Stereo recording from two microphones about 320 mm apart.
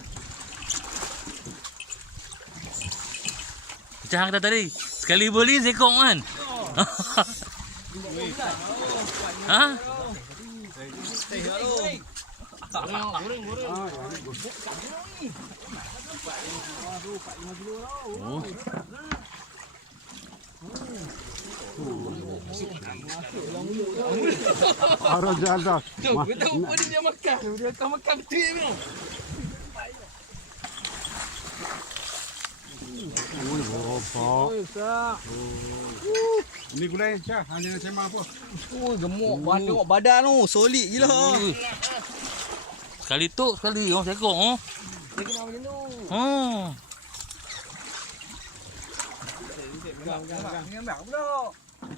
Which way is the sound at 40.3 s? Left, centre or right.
Left.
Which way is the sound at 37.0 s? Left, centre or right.
Left.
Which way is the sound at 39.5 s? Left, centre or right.
Left.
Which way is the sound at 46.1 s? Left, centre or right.
Centre.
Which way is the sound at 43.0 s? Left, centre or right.
Centre.